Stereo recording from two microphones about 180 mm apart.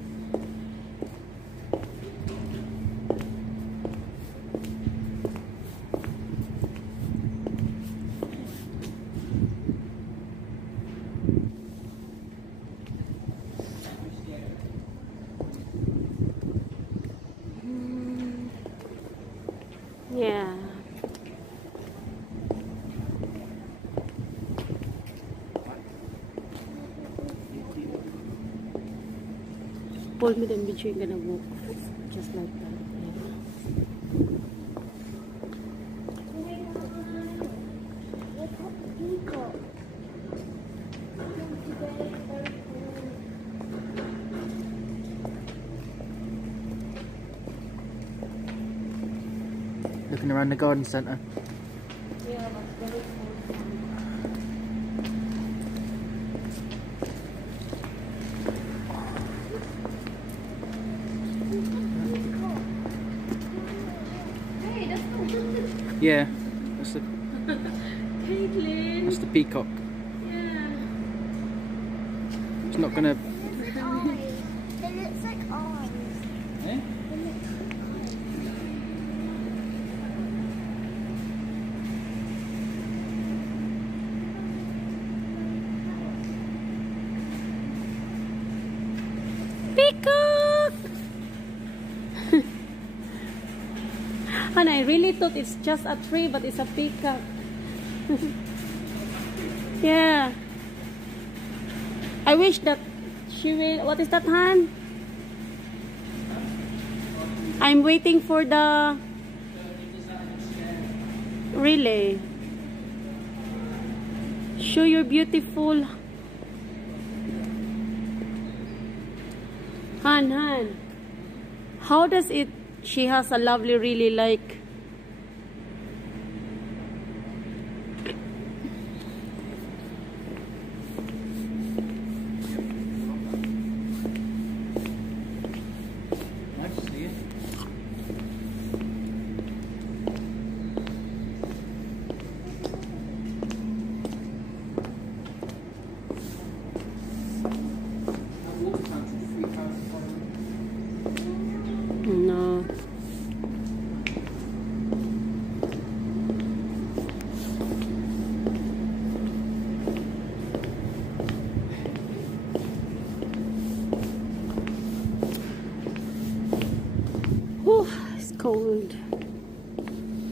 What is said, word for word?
Yeah. Hold me, then bitch, you're gonna walk just like that. Looking around the garden centre. Yeah, that's very cool. Hey, that's the yeah, that's the Caitlin. That's the peacock. Yeah. It's not gonna. It looks like eyes. Eh? Peacock! And I really thought it's just a tree, but it's a peacock. Yeah. I wish that she will. What is that, Han? I'm waiting for the relay. Show your beautiful. Han, Han, how does it, she has a lovely, really like, nice to see it. No. Whew, it's cold.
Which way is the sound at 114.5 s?
10° left (ahead or behind).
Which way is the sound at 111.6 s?
10° left (ahead or behind).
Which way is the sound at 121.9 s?
10° left (ahead or behind).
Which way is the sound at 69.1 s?
5° left (ahead or behind).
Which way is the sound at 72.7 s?
10° left (ahead or behind).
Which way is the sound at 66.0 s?
5° left (ahead or behind).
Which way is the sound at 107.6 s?
15° left (ahead or behind).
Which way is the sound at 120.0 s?
10° left (ahead or behind).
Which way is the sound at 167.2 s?
5° left (ahead or behind).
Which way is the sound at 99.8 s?
10° left (ahead or behind).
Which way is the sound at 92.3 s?
15° left (ahead or behind).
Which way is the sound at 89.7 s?
5° left (ahead or behind).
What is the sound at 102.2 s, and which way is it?
A woman's voice, 15° left (ahead or behind).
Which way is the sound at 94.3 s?
15° left (ahead or behind).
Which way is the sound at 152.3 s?
5° right (ahead or behind).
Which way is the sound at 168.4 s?
Centre (ahead or behind).